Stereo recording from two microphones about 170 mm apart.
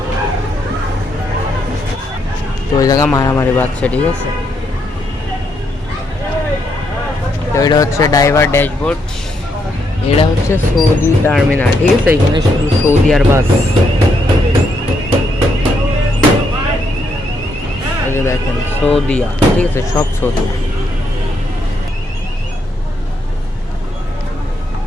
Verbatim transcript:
তো ওই জায়গা মারামারি বাজছে, ঠিক আছে। তো এটা হচ্ছে ড্রাইভার ড্যাশবোর্ড, এটা হচ্ছে সৌদি টার্মিনাল, ঠিক আছে। এখানে শুধু সৌদি আর বাস, এই যে দেখেন সৌদিয়া, ঠিক আছে, সব সৌদি।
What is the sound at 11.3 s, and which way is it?
Speech, 5° left (ahead or behind).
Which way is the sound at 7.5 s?
20° left (ahead or behind).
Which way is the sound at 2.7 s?
20° left (ahead or behind).